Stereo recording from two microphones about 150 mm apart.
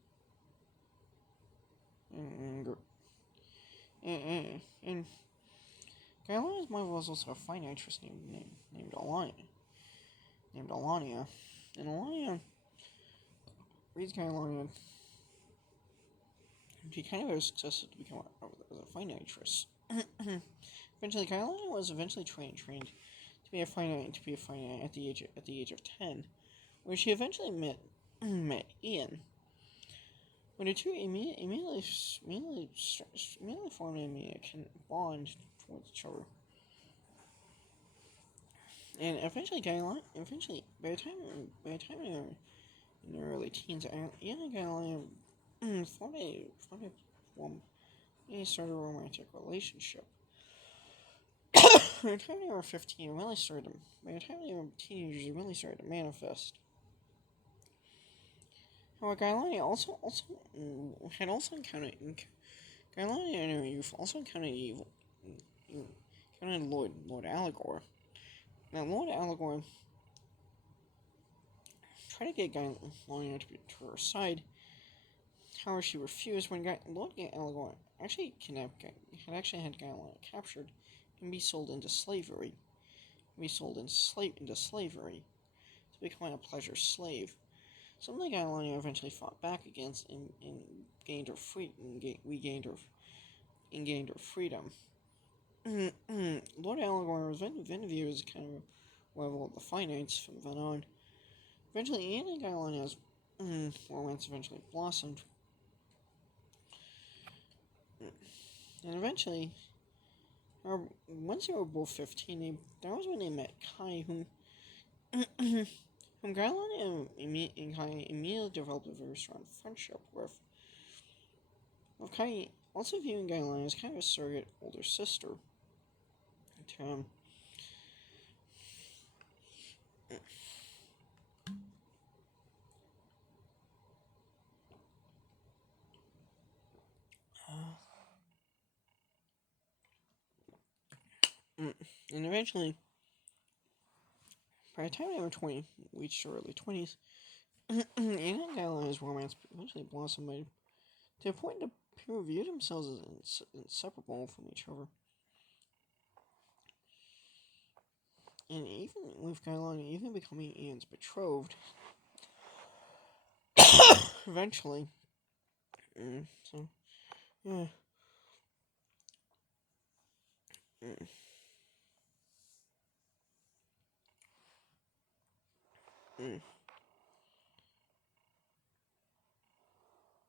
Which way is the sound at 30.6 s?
85° left.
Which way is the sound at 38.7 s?
85° left.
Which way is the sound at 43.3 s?
85° left.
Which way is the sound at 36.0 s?
35° left (ahead or behind).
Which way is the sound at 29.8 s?
80° left.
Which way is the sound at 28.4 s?
90° left.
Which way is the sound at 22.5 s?
75° left (ahead or behind).